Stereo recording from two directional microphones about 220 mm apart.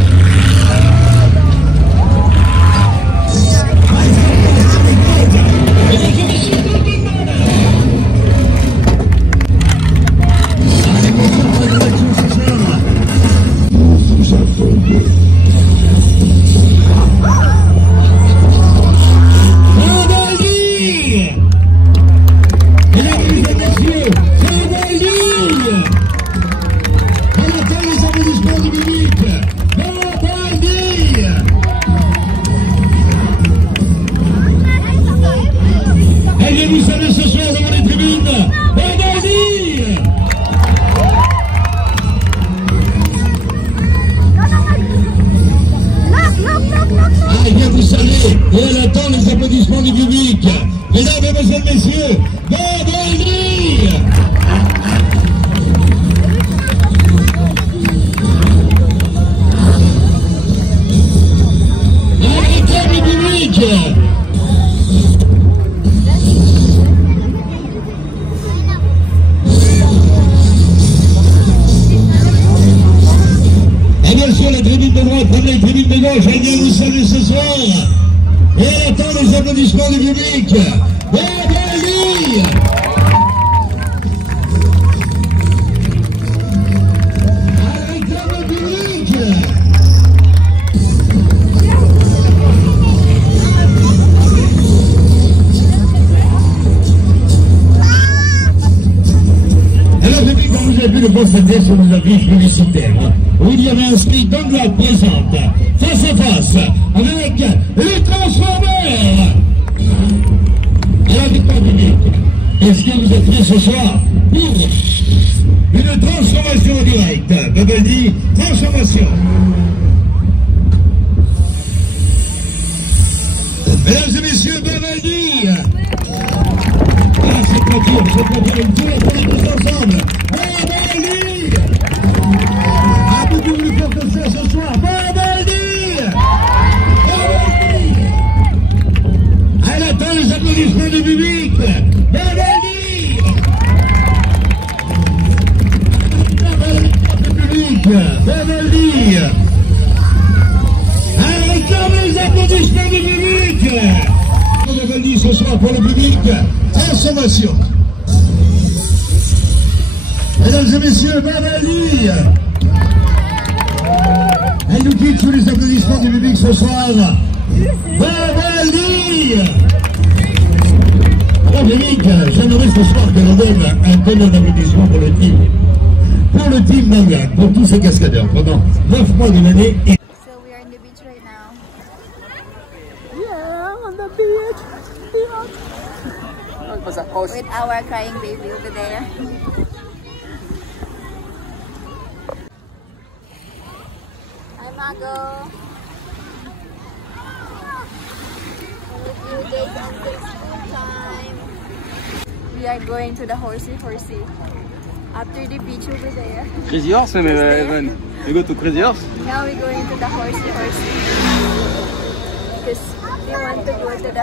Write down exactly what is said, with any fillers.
Et elle attend les applaudissements du public. Mesdames et messieurs, Boboli! On acclame le public. Et bien sûr, la tribune de droite, prenez la tribune de gauche, elle vient vous saluer ce soir. Et elle attend les applaudissements du public. Boboli! Elle réclame le public. Alors, public, comme vous avez pu le constater sur nos affiches publicitaires, où il y avait inscrit Danglade présente, face à face, avec les Transformers. Alors, dites-moi, public, est-ce que vous êtes prêts ce soir pour une transformation en direct? Boboli, transformation. Mesdames et messieurs, Boboli. Ah, c'est pas dur, c'est pas dur, une tour pour les tous ensemble. Boboli. Ah, vous pouvez plus fort que ça ce soir. Boboli. Elle attend les applaudissements du public. Boboli. Le public. Boboli. Elle réclame les applaudissements du public. Boboli ce soir pour le public. Transformation. Mesdames et messieurs, Boboli. Elle nous quitte sous les applaudissements du public ce soir. Boboli. Alors, public, j'aimerais ce soir que l'on donne un tonneau d'applaudissements pour le team. Pour le team Danglade, pour tous ces cascadeurs pendant neuf mois de l'année. So we are in the beach right now. Yeah, on the beach. With our crying baby over there. Hi, Mago. A few days until school time. We are going to the horsey horsey. After the beach over there. Crazy horse, maybe, Evan. You go to Crazy Horse? Now we're going to the horsey horsey. Because we want to go to the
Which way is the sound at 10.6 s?
20° left (ahead or behind).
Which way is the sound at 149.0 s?
10° left (ahead or behind).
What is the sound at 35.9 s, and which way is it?
Music, 10° left (ahead or behind).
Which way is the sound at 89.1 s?
15° left (ahead or behind).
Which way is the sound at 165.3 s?
10° left (ahead or behind).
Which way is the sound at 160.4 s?
10° left (ahead or behind).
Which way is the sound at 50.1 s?
20° left (ahead or behind).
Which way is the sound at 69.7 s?
20° left (ahead or behind).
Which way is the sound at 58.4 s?
35° right (ahead or behind).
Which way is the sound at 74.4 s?
15° left (ahead or behind).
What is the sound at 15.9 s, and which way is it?
Music, 10° left (ahead or behind).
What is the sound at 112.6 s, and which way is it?
A man's voice, 10° left (ahead or behind).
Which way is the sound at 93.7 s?
15° right (ahead or behind).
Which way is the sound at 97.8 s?
20° right (ahead or behind).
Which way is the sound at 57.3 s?
30° right (ahead or behind).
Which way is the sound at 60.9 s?
25° left (ahead or behind).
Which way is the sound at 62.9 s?
25° left (ahead or behind).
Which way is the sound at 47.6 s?
20° left (ahead or behind).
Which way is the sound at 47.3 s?
15° left (ahead or behind).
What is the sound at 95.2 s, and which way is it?
Music, 15° left (ahead or behind).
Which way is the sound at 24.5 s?
10° left (ahead or behind).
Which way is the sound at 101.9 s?
10° left (ahead or behind).